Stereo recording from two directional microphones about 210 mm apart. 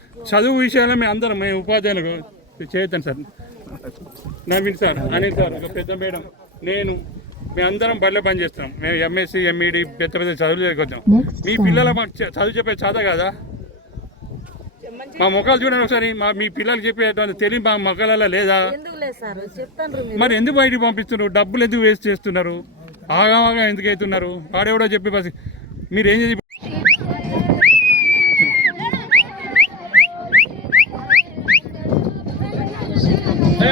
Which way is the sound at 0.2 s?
55° left (ahead or behind).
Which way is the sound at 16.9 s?
60° left (ahead or behind).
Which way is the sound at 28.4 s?
10° left (ahead or behind).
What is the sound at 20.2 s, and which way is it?
Speech, 55° left (ahead or behind).